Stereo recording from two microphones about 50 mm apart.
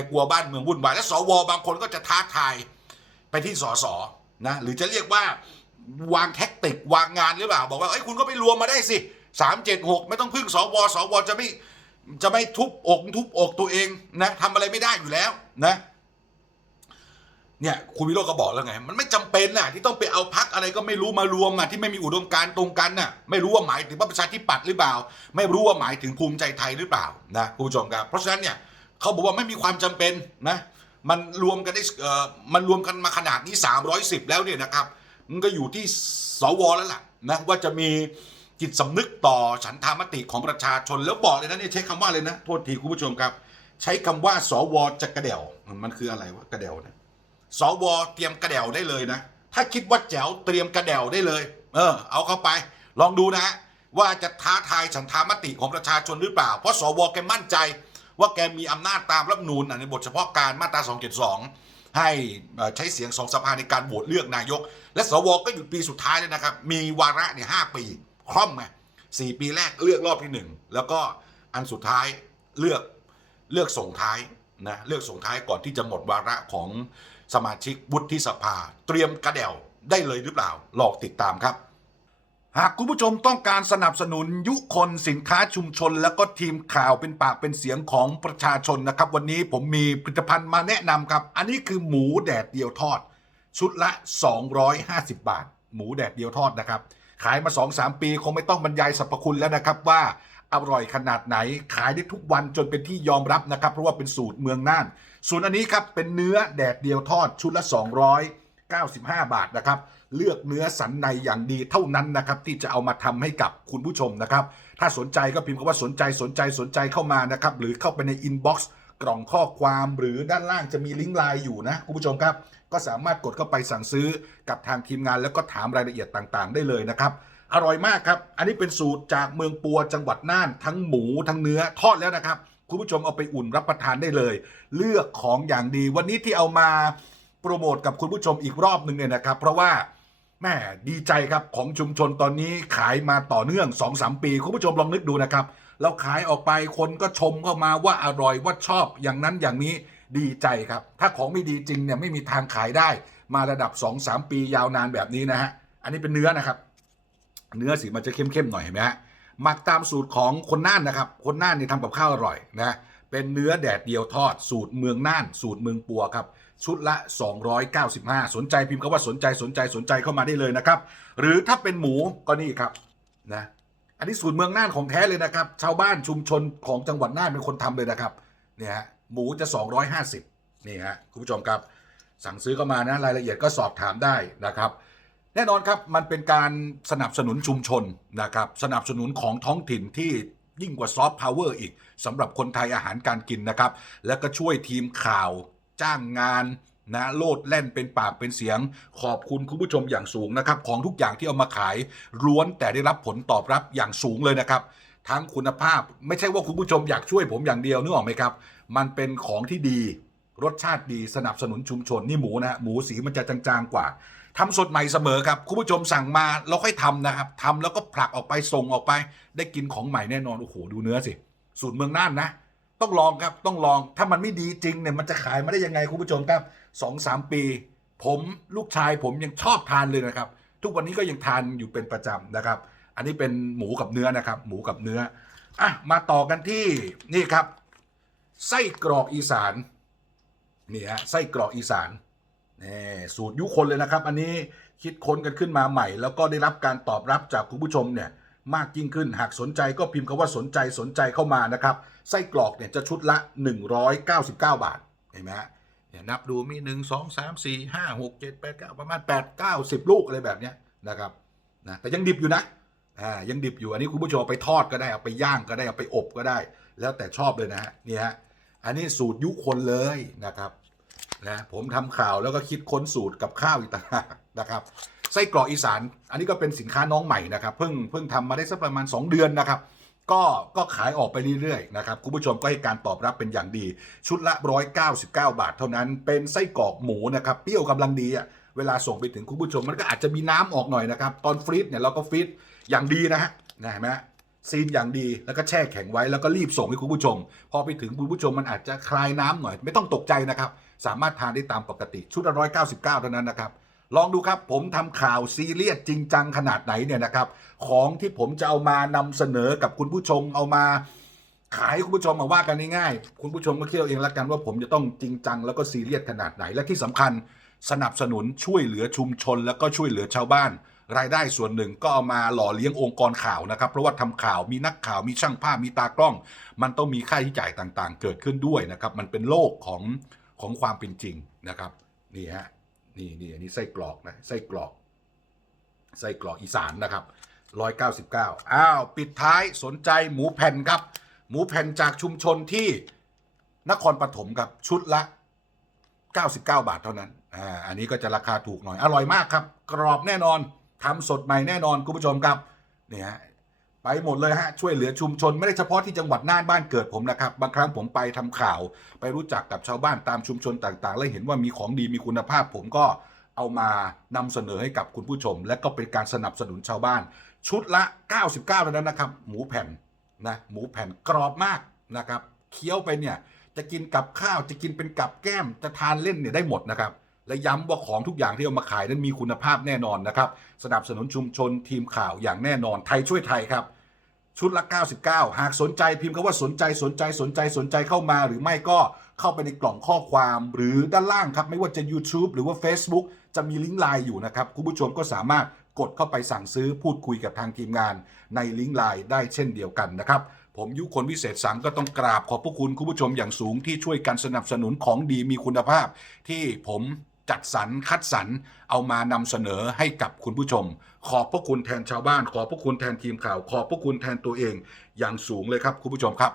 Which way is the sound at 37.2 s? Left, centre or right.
Centre.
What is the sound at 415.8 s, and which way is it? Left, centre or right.
Speech, centre.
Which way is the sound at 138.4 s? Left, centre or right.
Right.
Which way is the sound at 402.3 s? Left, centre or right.
Left.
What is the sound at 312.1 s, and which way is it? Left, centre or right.
Speech, right.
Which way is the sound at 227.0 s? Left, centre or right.
Right.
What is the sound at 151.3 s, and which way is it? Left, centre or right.
Speech, right.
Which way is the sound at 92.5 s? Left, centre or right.
Centre.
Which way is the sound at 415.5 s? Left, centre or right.
Centre.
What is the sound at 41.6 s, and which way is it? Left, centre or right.
A man's voice, left.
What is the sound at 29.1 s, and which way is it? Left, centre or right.
Speech, centre.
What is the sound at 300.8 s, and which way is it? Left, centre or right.
Speech, right.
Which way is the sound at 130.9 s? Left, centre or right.
Right.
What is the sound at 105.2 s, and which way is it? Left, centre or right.
Speech, right.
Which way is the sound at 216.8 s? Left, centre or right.
Centre.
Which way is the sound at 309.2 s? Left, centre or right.
Right.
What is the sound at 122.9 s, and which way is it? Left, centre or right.
Speech, right.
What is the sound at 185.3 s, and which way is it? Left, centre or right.
Speech, right.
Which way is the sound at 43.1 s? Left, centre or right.
Left.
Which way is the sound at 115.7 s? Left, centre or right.
Right.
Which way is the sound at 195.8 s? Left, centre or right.
Centre.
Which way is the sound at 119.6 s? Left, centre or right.
Right.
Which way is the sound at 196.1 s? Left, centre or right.
Left.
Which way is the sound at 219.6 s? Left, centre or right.
Right.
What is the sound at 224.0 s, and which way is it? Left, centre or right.
Speech, right.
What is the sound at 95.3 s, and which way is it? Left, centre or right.
Speech, right.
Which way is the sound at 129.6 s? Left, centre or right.
Centre.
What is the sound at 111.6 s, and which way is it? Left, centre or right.
Speech, right.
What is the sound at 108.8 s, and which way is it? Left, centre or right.
Speech, right.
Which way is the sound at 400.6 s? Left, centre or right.
Centre.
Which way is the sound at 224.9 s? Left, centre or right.
Right.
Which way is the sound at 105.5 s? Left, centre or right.
Centre.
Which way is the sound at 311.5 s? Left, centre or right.
Right.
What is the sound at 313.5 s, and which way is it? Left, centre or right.
Speech, right.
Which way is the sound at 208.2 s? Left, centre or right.
Right.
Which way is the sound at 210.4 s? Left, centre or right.
Right.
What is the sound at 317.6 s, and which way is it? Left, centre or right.
Speech, centre.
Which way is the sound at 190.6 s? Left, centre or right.
Left.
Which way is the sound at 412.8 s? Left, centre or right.
Centre.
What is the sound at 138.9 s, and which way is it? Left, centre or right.
Speech, right.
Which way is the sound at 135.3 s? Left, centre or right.
Right.